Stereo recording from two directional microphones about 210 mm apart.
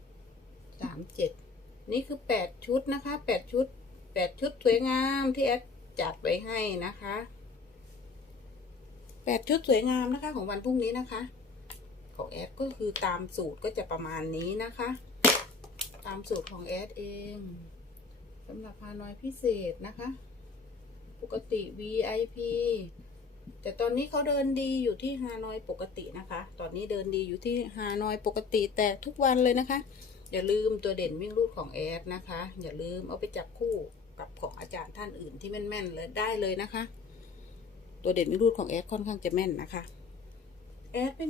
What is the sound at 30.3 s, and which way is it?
Speech, 50° left (ahead or behind).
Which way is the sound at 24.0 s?
50° left (ahead or behind).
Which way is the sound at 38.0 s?
35° left (ahead or behind).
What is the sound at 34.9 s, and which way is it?
Speech, 55° left (ahead or behind).